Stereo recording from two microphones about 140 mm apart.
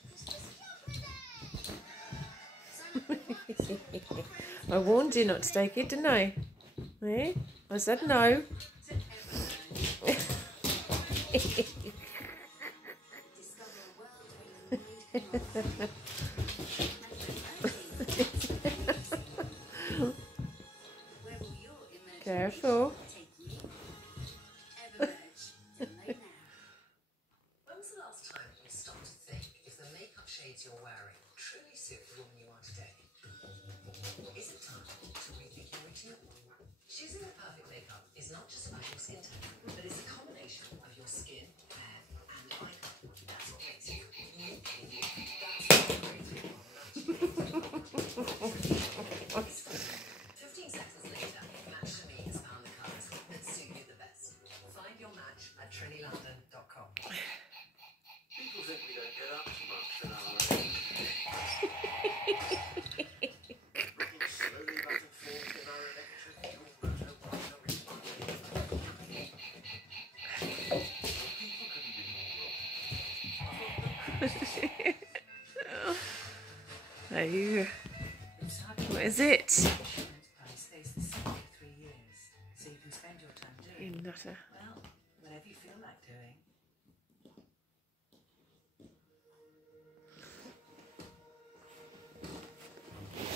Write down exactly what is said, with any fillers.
I warned you not to take it, didn't I? Eh? I said no. Careful. When's the last time you stopped to think if the makeup shades you're wearing truly suit the woman you are today? Is it time to rethink your routine? Choosing the perfect makeup is not just about your skin tone, but it's a combination of your skin, hair, and makeup. That's what makes you unique. That's what makes you fifteen seconds later, Match to Me has found the colours that suit you the best. Find your match at trini london dot com. People think we don't get up too much in our lives. Looking slowly back and forth in our electric motor while we people couldn't be more wrong. Hey, what is it? You nutter. Well, whatever you feel like doing.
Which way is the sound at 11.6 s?
15° left (ahead or behind).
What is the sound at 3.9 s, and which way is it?
Speech, 15° left (ahead or behind).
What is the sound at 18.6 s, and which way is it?
Music, 20° left (ahead or behind).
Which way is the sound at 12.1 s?
15° left (ahead or behind).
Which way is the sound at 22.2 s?
15° left (ahead or behind).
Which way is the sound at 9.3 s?
15° left (ahead or behind).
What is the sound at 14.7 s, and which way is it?
Laughter, 15° left (ahead or behind).